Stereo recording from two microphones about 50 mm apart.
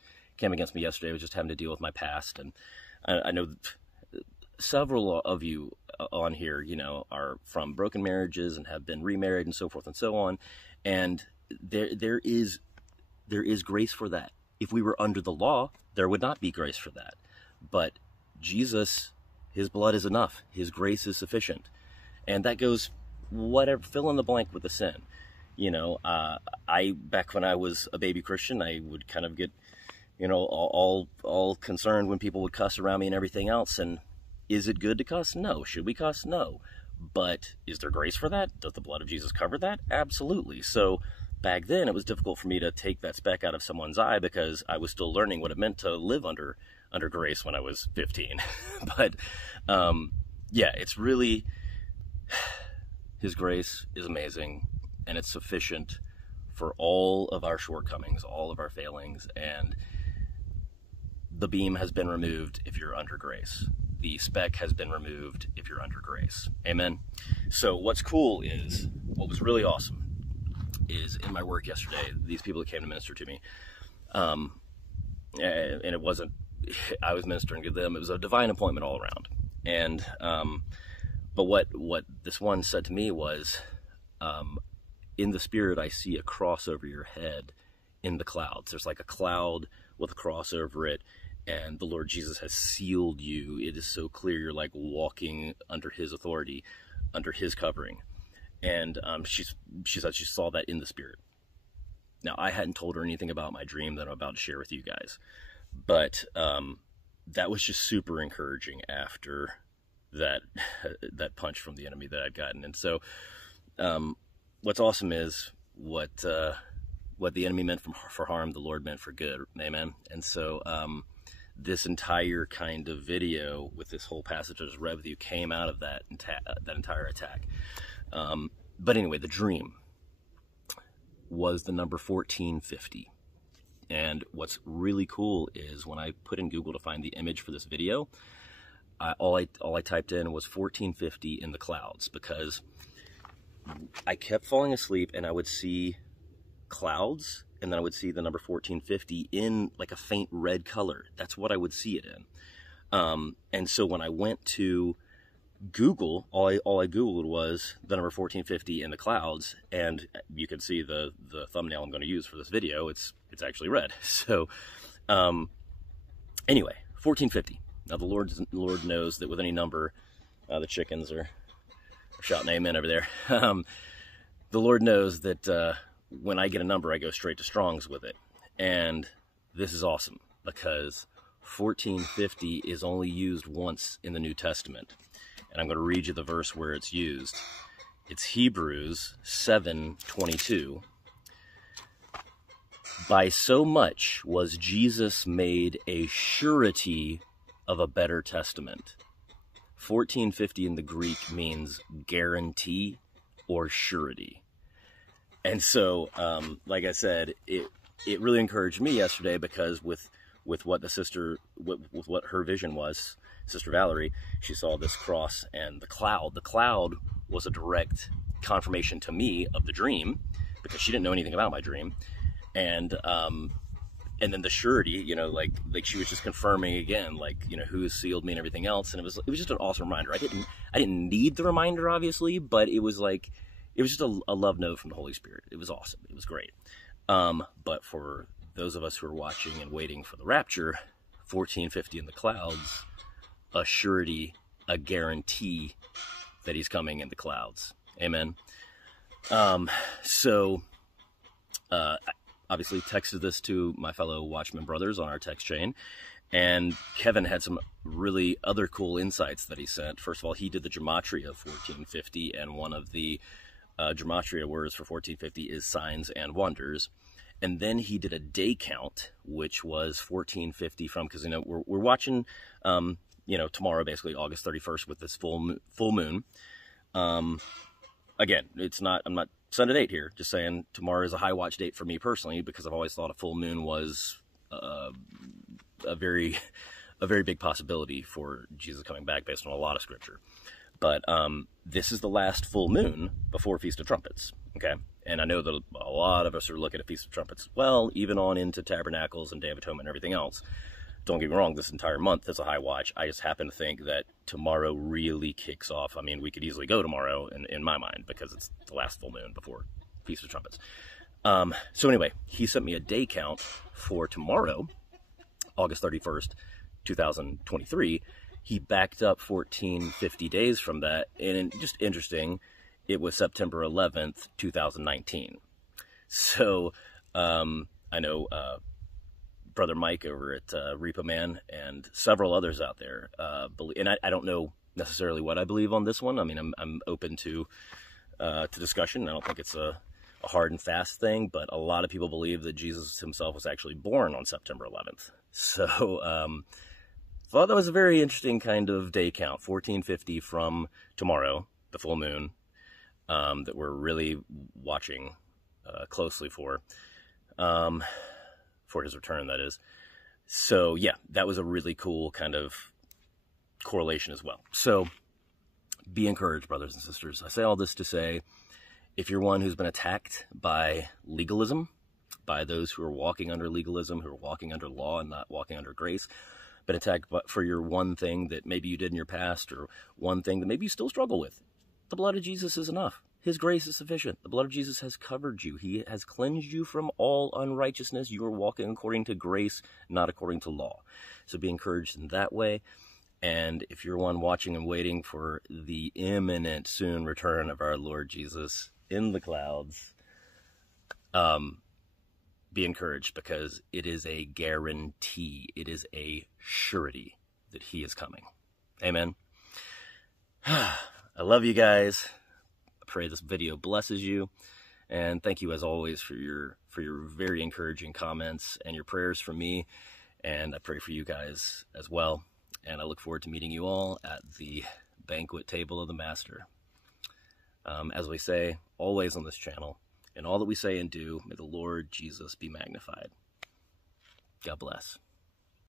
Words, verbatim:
came against me yesterday. I was just having to deal with my past, and I, I know several of you on here, you know, are from broken marriages and have been remarried and so forth and so on, and there there is there is grace for that. If we were under the law, there would not be grace for that. But Jesus, his blood is enough. His grace is sufficient. And that goes, whatever, fill in the blank with the sin. You know, uh, I, back when I was a baby Christian, I would kind of get, you know, all, all, all concerned when people would cuss around me and everything else. And is it good to cuss? No. Should we cuss? No. But is there grace for that? Does the blood of Jesus cover that? Absolutely. So back then it was difficult for me to take that speck out of someone's eye because I was still learning what it meant to live under under grace when I was fifteen. But, um, yeah, it's really, his grace is amazing, and it's sufficient for all of our shortcomings, all of our failings, and the beam has been removed if you're under grace. The speck has been removed if you're under grace. Amen? So what's cool is, what was really awesome is in my work yesterday, these people that came to minister to me, um, and it wasn't, I was ministering to them. It was a divine appointment all around. And, um, but what, what this one said to me was, um, in the spirit, I see a cross over your head in the clouds. There's like a cloud with a cross over it. And the Lord Jesus has sealed you. It is so clear. You're like walking under his authority, under his covering. And, um, she's, she said she saw that in the spirit. Now, I hadn't told her anything about my dream that I'm about to share with you guys. But um, that was just super encouraging after that that punch from the enemy that I'd gotten. And so um, what's awesome is what uh, what the enemy meant for, for harm, the Lord meant for good. Amen. And so um, this entire kind of video with this whole passage I just read with you came out of that, that entire attack. Um, but anyway, the dream was the number fourteen fifty. And what's really cool is when I put in Google to find the image for this video, I, all, I, all I typed in was fourteen fifty in the clouds, because I kept falling asleep and I would see clouds and then I would see the number fourteen fifty in like a faint red color. That's what I would see it in. Um, and so when I went to Google, all I, all I Googled was the number fourteen fifty in the clouds, and you can see the, the thumbnail I'm going to use for this video. It's, it's actually red. So, um, anyway, fourteen fifty. Now the Lord, the Lord knows that with any number, uh, the chickens are, are shouting amen over there. Um, the Lord knows that, uh, when I get a number, I go straight to Strong's with it. And this is awesome because fourteen fifty is only used once in the New Testament. And I'm going to read you the verse where it's used. It's Hebrews seven twenty-two. By so much was Jesus made a surety of a better testament. fourteen fifty in the Greek means guarantee or surety. And so, um, like I said, it it really encouraged me yesterday because with with what the sister, with, with what her vision was, Sister Valerie, she saw this cross and the cloud. The cloud was a direct confirmation to me of the dream because she didn't know anything about my dream. And, um, and then the surety, you know, like, like she was just confirming again, like, you know, who has sealed me and everything else. And it was, it was just an awesome reminder. I didn't, I didn't need the reminder, obviously, but it was like, it was just a, a love note from the Holy Spirit. It was awesome. It was great. Um, but for those of us who are watching and waiting for the rapture, fourteen fifty in the clouds, a surety, a guarantee that he's coming in the clouds. Amen. Um, so, uh, I obviously texted this to my fellow Watchman brothers on our text chain, and Kevin had some really other cool insights that he sent. First of all, he did the gematria of fourteen fifty, and one of the uh, gematria words for fourteen fifty is signs and wonders. And then he did a day count, which was fourteen fifty from, because, you know, we're, we're watching, um, you know, tomorrow, basically August thirty-first with this full, full moon. Um, again, it's not, I'm not setting a date here, just saying tomorrow is a high watch date for me personally, because I've always thought a full moon was uh, a very, a very big possibility for Jesus coming back based on a lot of scripture. But um, this is the last full moon before Feast of Trumpets, okay? And I know that a lot of us are looking at Feast of Trumpets, well, even on into Tabernacles and Day of Atonement and everything else. Don't get me wrong, this entire month is a high watch. I just happen to think that tomorrow really kicks off. I mean, we could easily go tomorrow in, in my mind, because it's the last full moon before Feast of Trumpets. Um, so anyway, he sent me a day count for tomorrow, August thirty-first, two thousand twenty-three. He backed up fourteen fifty days from that, and just interesting, it was September eleventh, two thousand nineteen. So, um, I know, uh, Brother Mike over at uh, Repo Man and several others out there, uh, believe, and I, I don't know necessarily what I believe on this one. I mean, I'm, I'm open to, uh, to discussion. I don't think it's a, a hard and fast thing, but a lot of people believe that Jesus himself was actually born on September eleventh. So, um, thought that was a very interesting kind of day count, fourteen fifty from tomorrow, the full moon, um, that we're really watching uh, closely for, um, for his return, that is. So yeah, that was a really cool kind of correlation as well. So be encouraged, brothers and sisters. I say all this to say, if you're one who's been attacked by legalism, by those who are walking under legalism, who are walking under law and not walking under grace, been attacked for your one thing that maybe you did in your past, or one thing that maybe you still struggle with, the blood of Jesus is enough. His grace is sufficient. The blood of Jesus has covered you. He has cleansed you from all unrighteousness. You are walking according to grace, not according to law. So be encouraged in that way. And if you're one watching and waiting for the imminent soon return of our Lord Jesus in the clouds, um, be encouraged, because it is a guarantee. It is a surety that he is coming. Amen. I love you guys. I pray this video blesses you. And thank you as always for your, for your very encouraging comments and your prayers for me. And I pray for you guys as well. And I look forward to meeting you all at the banquet table of the Master. Um, as we say always on this channel, in all that we say and do, may the Lord Jesus be magnified. God bless.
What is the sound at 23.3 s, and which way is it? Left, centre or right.
Speech, left.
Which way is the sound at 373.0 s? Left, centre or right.
Left.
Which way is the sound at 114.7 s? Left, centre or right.
Centre.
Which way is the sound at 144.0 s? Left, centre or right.
Left.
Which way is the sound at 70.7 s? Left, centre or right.
Left.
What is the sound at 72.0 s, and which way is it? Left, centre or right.
A man's voice, centre.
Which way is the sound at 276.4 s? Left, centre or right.
Centre.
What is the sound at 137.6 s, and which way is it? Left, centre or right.
Speech, left.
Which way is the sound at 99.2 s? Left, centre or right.
Left.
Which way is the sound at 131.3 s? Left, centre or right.
Left.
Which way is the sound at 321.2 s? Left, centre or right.
Left.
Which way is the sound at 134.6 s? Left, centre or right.
Left.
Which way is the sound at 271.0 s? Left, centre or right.
Left.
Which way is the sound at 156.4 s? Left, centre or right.
Centre.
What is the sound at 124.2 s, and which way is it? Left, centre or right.
Speech, left.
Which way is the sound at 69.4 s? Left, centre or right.
Left.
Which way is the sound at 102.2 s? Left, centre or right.
Left.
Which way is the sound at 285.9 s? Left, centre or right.
Left.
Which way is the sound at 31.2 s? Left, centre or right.
Centre.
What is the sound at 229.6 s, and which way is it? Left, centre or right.
Speech, left.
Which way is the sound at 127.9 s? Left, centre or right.
Centre.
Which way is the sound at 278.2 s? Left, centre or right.
Left.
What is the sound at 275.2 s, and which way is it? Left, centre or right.
Speech, left.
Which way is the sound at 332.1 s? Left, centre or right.
Left.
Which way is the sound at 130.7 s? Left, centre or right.
Left.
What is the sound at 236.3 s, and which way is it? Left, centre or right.
Speech, left.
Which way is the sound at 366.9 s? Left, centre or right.
Left.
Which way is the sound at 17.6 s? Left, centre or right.
Left.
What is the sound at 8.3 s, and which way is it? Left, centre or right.
Speech, left.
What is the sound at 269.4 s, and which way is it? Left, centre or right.
Speech, left.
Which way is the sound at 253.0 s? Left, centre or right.
Left.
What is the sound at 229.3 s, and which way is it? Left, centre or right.
Speech, left.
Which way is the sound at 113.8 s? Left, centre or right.
Left.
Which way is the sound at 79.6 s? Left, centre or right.
Centre.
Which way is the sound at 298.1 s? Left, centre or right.
Left.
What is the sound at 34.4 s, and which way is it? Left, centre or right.
Speech, left.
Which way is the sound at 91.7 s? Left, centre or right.
Left.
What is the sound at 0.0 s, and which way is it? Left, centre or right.
Speech, left.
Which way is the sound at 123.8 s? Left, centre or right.
Centre.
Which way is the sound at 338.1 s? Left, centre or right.
Left.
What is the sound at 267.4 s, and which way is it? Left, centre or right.
Speech, left.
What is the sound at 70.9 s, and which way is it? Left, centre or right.
A man's voice, left.